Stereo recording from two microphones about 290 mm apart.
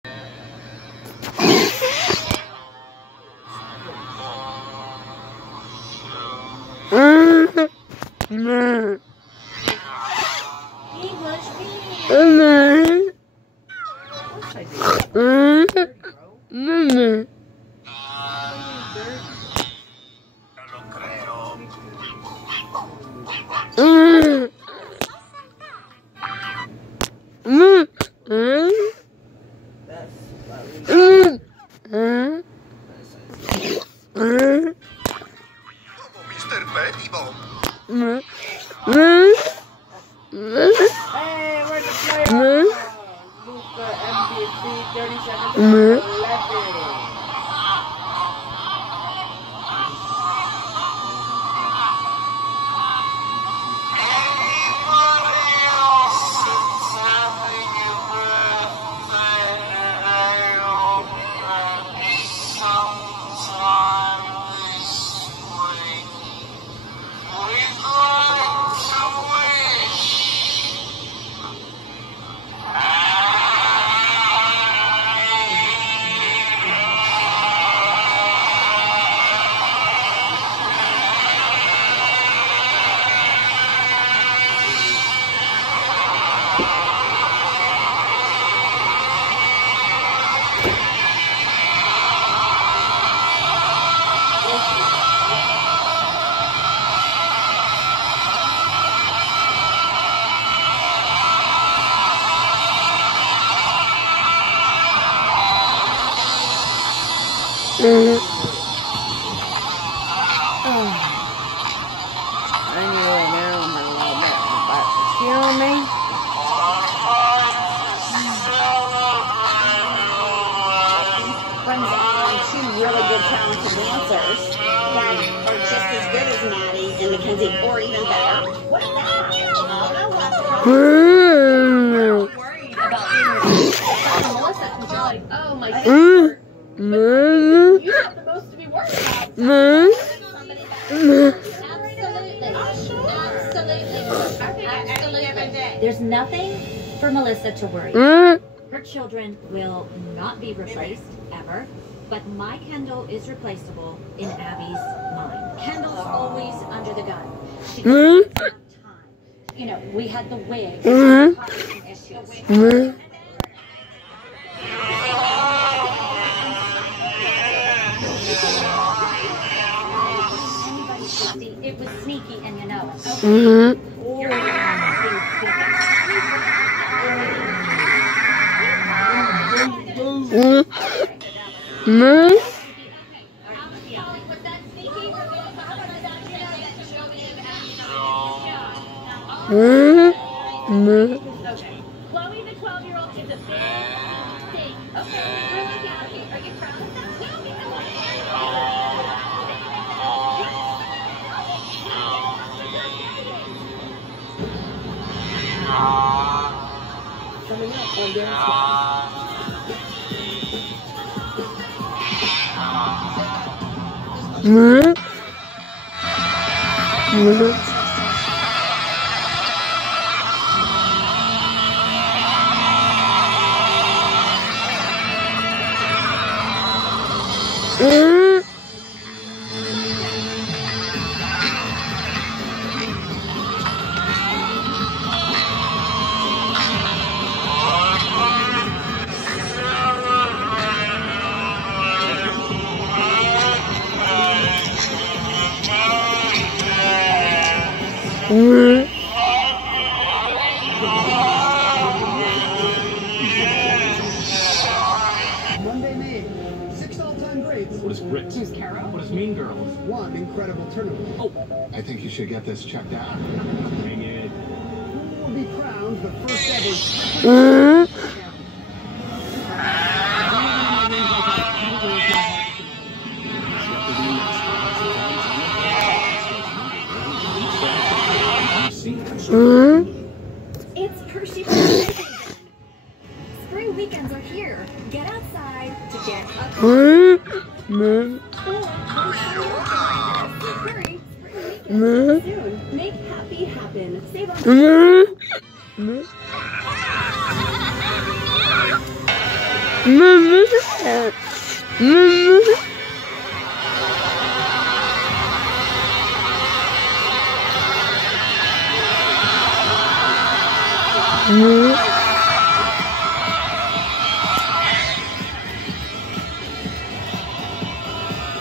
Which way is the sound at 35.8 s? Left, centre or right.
Centre.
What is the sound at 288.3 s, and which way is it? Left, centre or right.
Music, centre.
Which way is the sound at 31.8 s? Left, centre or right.
Centre.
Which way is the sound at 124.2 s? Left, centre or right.
Centre.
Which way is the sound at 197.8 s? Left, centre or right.
Right.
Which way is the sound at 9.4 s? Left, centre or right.
Centre.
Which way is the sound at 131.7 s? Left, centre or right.
Centre.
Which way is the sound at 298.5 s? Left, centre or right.
Centre.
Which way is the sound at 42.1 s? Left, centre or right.
Centre.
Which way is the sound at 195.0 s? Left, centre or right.
Right.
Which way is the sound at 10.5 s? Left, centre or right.
Centre.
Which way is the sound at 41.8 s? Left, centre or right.
Left.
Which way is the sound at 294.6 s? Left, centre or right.
Centre.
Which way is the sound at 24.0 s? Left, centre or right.
Centre.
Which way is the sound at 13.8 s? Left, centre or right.
Centre.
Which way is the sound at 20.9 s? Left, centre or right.
Centre.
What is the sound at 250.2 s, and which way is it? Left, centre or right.
Vehicle, right.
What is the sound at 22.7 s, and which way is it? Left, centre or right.
Music, centre.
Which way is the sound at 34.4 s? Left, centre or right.
Centre.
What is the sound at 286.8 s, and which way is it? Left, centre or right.
Music, centre.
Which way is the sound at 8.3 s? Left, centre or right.
Centre.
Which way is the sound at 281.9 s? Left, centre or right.
Left.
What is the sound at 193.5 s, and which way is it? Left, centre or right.
Livestock, right.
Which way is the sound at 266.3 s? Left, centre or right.
Right.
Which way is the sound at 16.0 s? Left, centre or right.
Centre.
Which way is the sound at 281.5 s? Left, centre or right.
Centre.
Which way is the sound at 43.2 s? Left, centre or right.
Centre.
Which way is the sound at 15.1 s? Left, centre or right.
Centre.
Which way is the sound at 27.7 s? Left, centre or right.
Centre.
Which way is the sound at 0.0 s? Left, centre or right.
Centre.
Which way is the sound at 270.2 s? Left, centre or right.
Centre.